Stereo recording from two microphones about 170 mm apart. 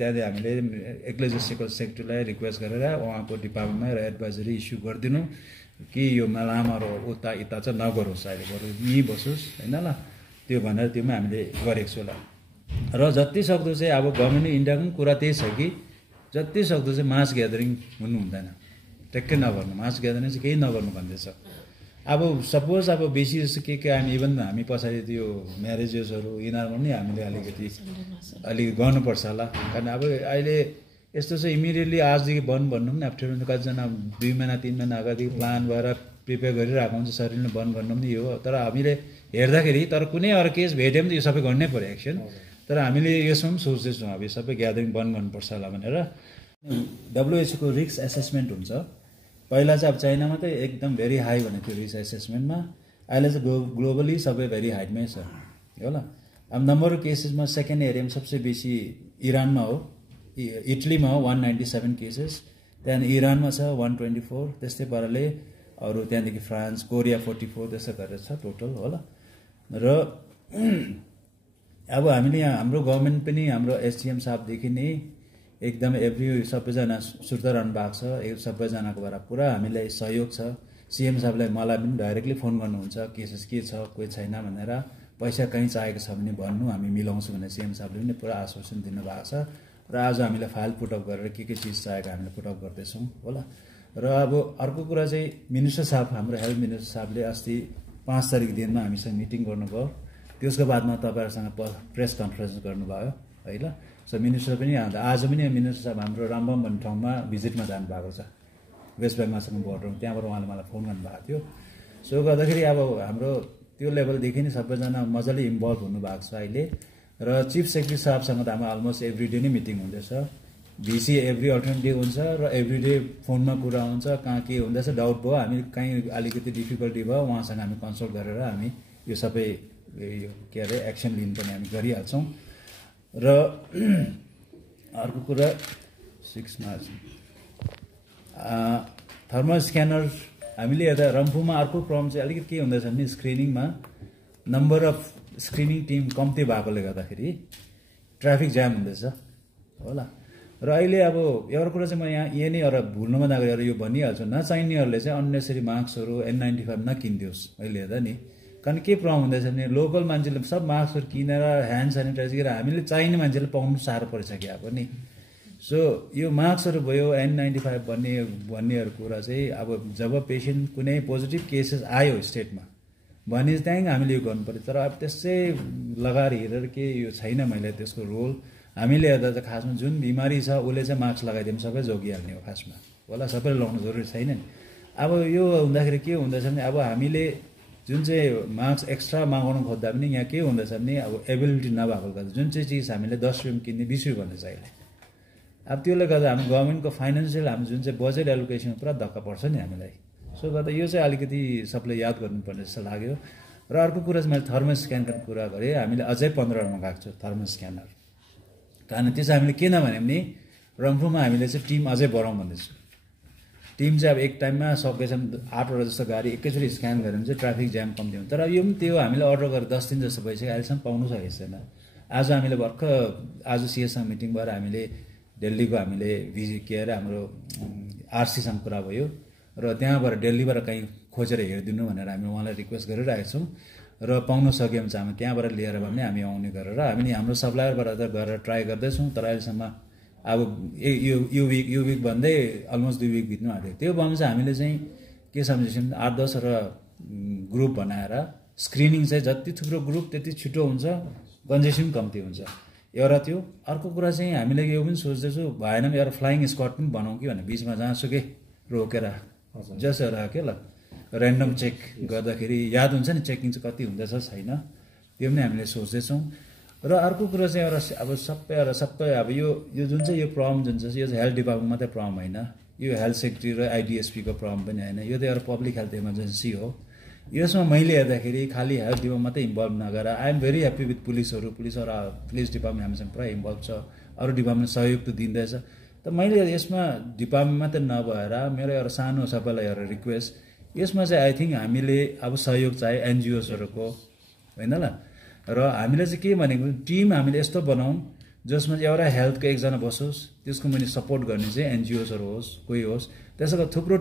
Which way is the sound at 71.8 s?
15° left (ahead or behind).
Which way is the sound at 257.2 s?
15° left (ahead or behind).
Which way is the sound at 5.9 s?
15° left (ahead or behind).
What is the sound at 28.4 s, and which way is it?
A man's voice, 20° left (ahead or behind).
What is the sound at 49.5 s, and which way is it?
A man's voice, 20° left (ahead or behind).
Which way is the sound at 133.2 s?
15° left (ahead or behind).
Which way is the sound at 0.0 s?
5° left (ahead or behind).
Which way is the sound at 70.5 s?
20° left (ahead or behind).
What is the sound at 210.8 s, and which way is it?
Speech, 15° left (ahead or behind).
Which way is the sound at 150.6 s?
15° left (ahead or behind).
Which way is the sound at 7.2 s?
5° left (ahead or behind).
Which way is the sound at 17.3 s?
5° left (ahead or behind).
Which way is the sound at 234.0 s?
15° left (ahead or behind).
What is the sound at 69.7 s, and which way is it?
A man's voice, 20° left (ahead or behind).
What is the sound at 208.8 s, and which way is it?
Speech, 15° left (ahead or behind).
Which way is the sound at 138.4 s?
10° left (ahead or behind).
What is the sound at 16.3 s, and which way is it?
Speech, 15° left (ahead or behind).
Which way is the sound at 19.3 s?
15° left (ahead or behind).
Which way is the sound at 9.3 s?
Centre (ahead or behind).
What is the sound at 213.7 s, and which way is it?
Speech, 15° left (ahead or behind).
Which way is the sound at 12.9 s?
15° left (ahead or behind).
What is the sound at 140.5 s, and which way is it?
A man's voice, 10° left (ahead or behind).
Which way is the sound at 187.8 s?
15° left (ahead or behind).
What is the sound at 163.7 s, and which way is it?
Speech, 15° left (ahead or behind).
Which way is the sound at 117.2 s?
15° left (ahead or behind).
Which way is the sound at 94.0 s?
20° left (ahead or behind).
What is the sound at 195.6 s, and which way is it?
Speech, 15° left (ahead or behind).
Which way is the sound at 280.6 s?
15° left (ahead or behind).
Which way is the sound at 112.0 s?
15° left (ahead or behind).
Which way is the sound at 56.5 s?
20° left (ahead or behind).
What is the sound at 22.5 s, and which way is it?
Speech, 15° left (ahead or behind).